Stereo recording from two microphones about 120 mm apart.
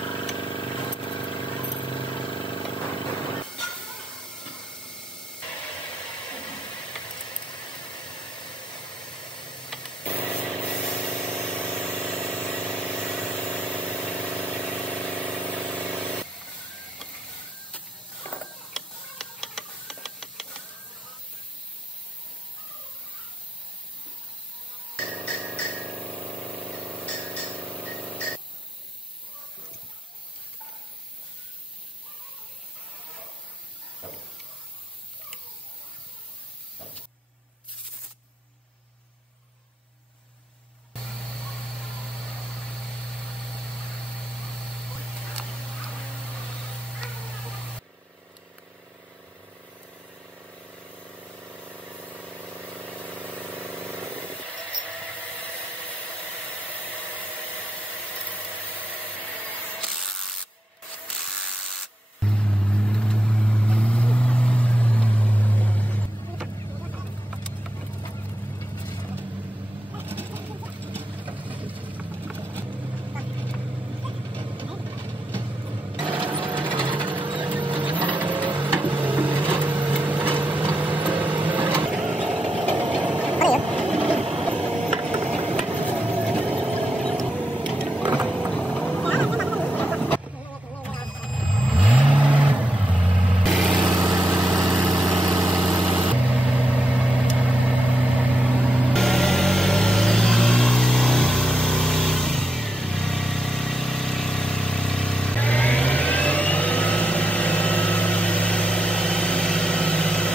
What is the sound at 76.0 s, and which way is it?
Sewing machine, 40° right (ahead or behind).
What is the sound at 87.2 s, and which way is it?
Printer, 10° right (ahead or behind).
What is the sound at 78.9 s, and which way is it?
Printer, 15° right (ahead or behind).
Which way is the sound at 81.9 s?
10° right (ahead or behind).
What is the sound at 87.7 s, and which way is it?
Mechanisms, 10° right (ahead or behind).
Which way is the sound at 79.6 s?
15° right (ahead or behind).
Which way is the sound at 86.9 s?
5° left (ahead or behind).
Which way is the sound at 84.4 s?
10° left (ahead or behind).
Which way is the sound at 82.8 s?
10° right (ahead or behind).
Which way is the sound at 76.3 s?
40° right (ahead or behind).